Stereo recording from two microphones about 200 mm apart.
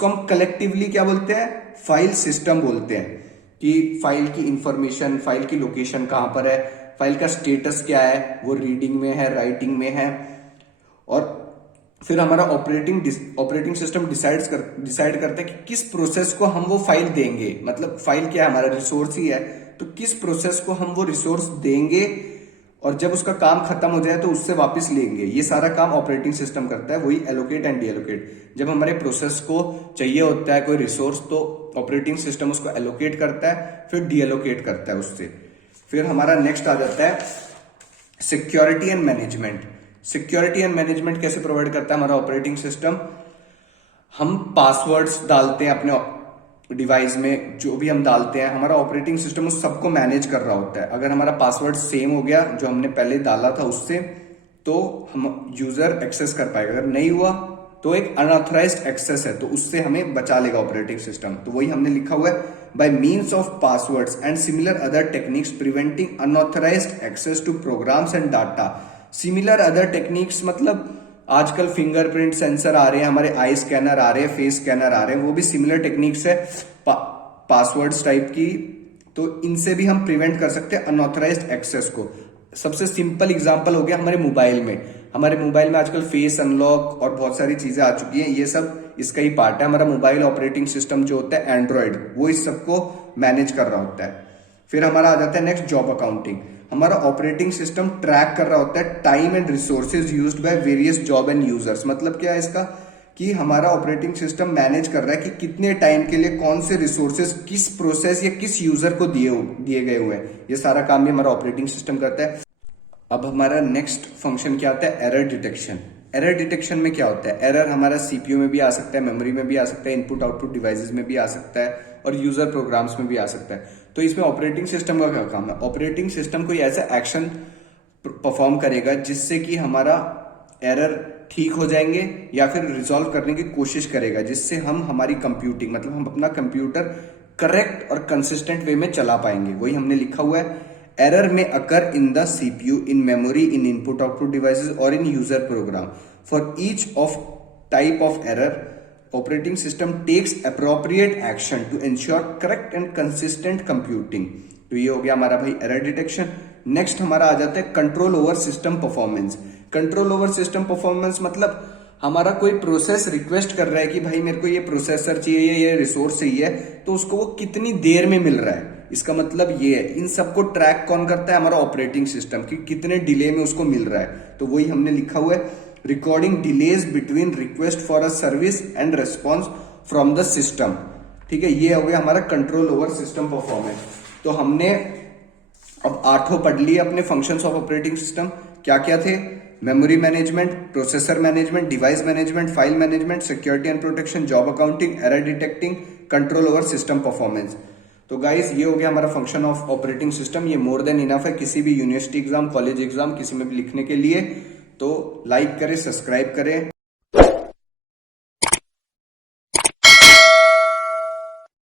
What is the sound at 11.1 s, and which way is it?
A man's voice, 30° left (ahead or behind).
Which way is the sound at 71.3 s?
35° left (ahead or behind).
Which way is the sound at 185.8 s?
35° left (ahead or behind).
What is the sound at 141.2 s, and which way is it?
A man's voice, 40° left (ahead or behind).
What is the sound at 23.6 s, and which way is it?
A man's voice, 35° left (ahead or behind).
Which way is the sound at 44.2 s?
30° left (ahead or behind).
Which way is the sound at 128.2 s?
40° left (ahead or behind).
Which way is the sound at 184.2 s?
35° left (ahead or behind).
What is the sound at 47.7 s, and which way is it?
A man's voice, 40° left (ahead or behind).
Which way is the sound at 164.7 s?
40° left (ahead or behind).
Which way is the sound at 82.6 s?
35° left (ahead or behind).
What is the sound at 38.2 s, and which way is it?
A man's voice, 45° left (ahead or behind).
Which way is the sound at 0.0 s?
35° left (ahead or behind).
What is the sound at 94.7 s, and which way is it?
A man's voice, 40° left (ahead or behind).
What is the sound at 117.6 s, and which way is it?
A man's voice, 40° left (ahead or behind).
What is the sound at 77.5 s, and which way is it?
A man's voice, 45° left (ahead or behind).